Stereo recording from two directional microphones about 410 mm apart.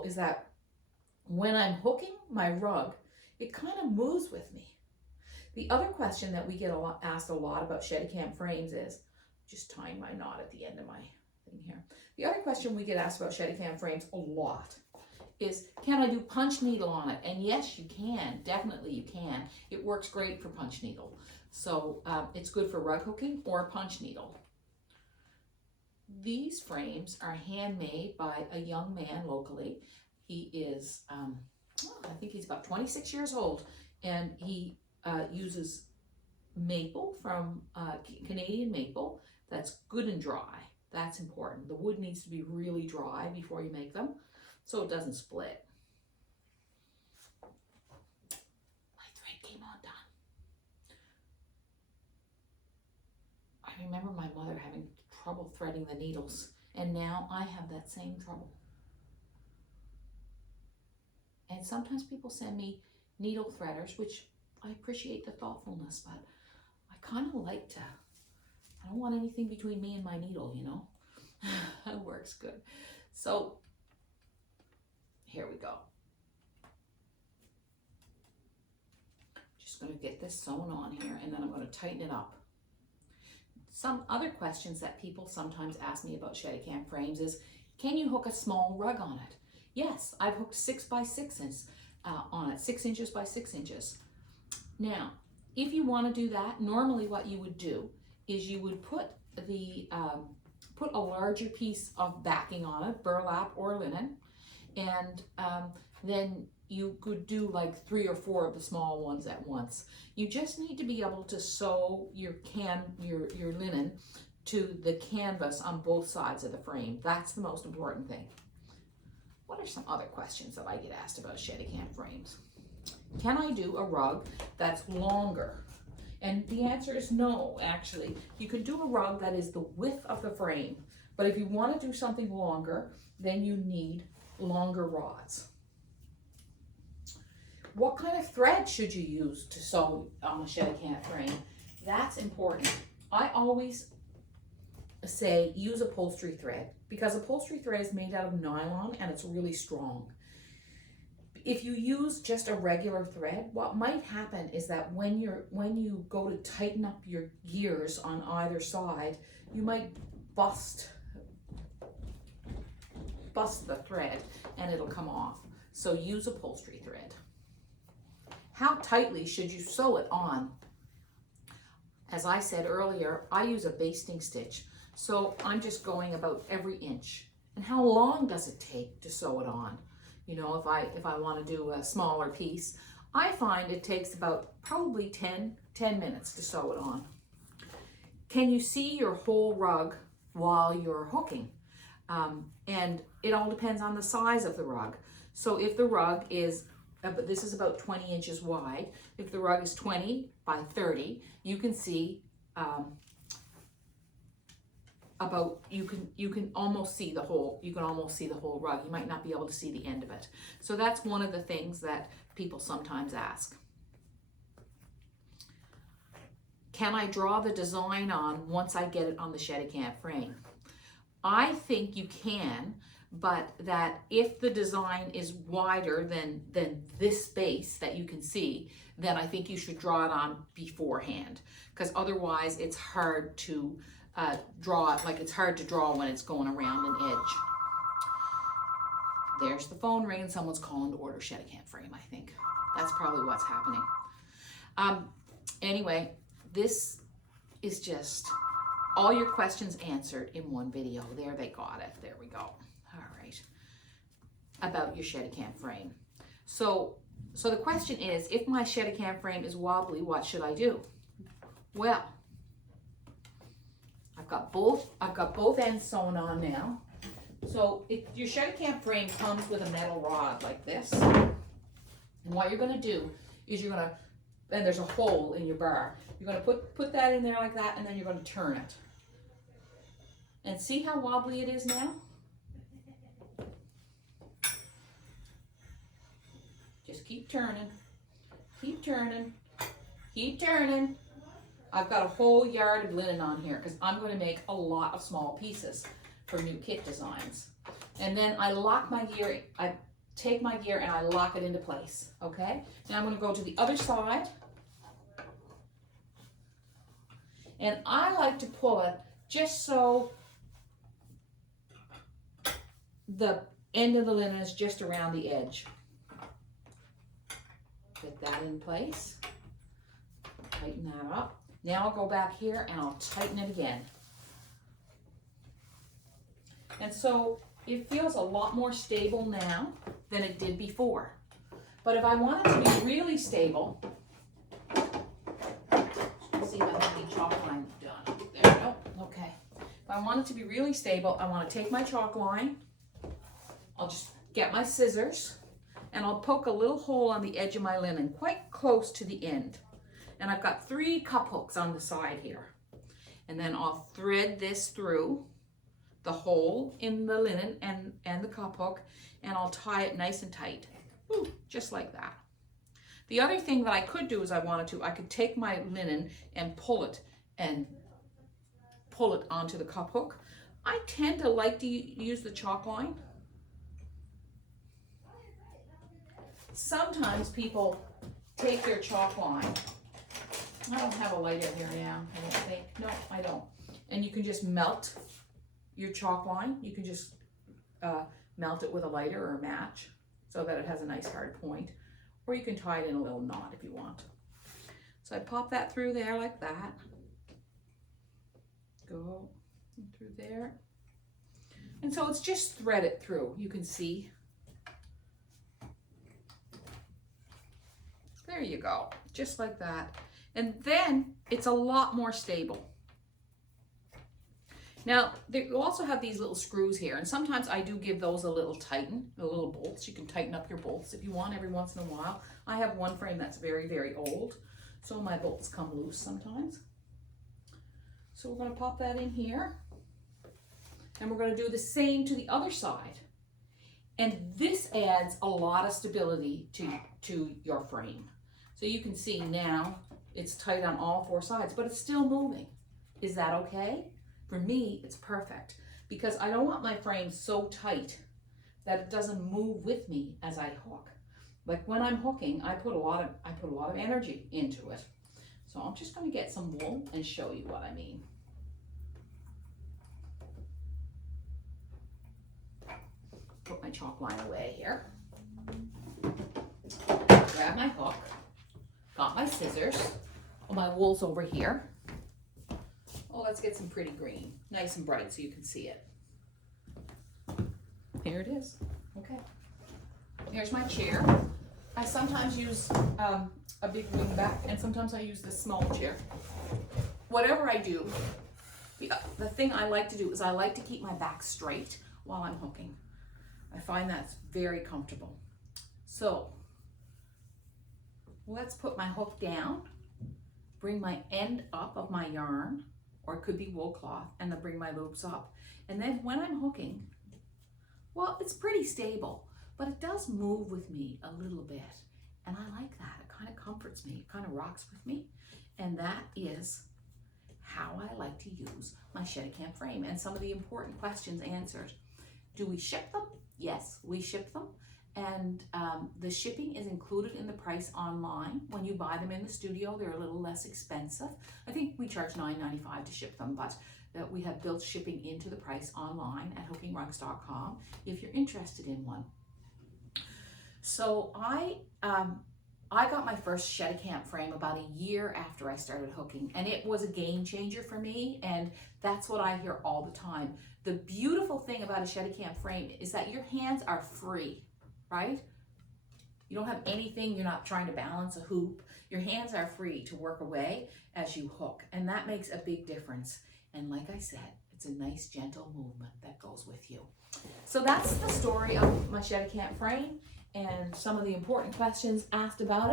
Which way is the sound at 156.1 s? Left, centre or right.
Centre.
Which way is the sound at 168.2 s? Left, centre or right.
Centre.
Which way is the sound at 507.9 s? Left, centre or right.
Centre.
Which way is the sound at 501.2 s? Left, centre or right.
Centre.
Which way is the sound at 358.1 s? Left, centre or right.
Centre.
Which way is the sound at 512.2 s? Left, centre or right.
Centre.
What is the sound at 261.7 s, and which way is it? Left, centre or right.
A woman's voice, centre.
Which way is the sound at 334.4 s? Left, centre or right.
Centre.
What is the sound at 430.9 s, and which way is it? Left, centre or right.
Speech, centre.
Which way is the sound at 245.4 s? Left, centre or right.
Centre.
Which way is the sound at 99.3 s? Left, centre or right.
Centre.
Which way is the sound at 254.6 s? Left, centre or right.
Centre.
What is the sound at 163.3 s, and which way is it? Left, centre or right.
Speech, centre.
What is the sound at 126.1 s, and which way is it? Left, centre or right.
Speech, centre.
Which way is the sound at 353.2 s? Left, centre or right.
Centre.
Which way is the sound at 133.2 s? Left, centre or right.
Centre.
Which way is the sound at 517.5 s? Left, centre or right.
Centre.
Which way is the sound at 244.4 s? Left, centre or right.
Centre.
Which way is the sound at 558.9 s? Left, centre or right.
Centre.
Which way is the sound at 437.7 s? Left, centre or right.
Centre.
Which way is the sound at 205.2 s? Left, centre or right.
Centre.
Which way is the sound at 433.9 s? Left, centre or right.
Centre.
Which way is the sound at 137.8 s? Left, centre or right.
Centre.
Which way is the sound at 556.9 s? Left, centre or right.
Centre.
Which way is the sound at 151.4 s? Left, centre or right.
Centre.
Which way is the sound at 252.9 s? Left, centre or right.
Centre.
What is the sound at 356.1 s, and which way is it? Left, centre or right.
Speech, centre.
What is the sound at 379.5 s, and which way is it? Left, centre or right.
Door, centre.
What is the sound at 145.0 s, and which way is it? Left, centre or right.
Speech, centre.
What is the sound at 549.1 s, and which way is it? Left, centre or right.
A woman's voice, centre.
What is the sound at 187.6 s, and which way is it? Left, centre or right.
Mechanisms, centre.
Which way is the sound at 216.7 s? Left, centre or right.
Centre.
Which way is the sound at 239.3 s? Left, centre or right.
Centre.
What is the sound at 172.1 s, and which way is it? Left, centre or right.
A woman's voice, centre.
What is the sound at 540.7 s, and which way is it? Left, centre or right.
A woman's voice, centre.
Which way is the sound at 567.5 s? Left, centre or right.
Centre.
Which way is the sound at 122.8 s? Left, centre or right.
Centre.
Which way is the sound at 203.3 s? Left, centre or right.
Centre.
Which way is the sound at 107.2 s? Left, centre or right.
Centre.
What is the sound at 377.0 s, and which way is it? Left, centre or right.
A woman's voice, centre.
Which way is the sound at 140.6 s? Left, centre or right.
Centre.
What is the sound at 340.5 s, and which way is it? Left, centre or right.
Speech, centre.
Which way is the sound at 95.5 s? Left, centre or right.
Centre.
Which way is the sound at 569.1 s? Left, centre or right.
Centre.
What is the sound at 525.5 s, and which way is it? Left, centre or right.
A woman's voice, centre.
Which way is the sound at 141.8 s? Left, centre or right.
Centre.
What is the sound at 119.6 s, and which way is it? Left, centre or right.
Speech, centre.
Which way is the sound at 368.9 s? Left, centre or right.
Centre.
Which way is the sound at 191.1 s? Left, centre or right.
Centre.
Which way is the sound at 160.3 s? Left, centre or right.
Centre.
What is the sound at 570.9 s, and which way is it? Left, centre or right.
Speech, centre.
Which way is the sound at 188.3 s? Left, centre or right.
Centre.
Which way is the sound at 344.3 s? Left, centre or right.
Centre.